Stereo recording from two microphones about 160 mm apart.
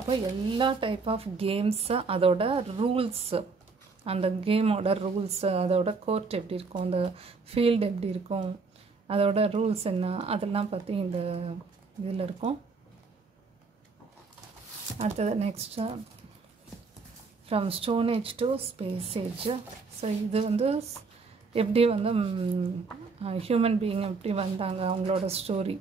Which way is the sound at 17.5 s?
35° right (ahead or behind).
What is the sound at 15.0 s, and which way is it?
Speech, 45° right (ahead or behind).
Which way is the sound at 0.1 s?
30° right (ahead or behind).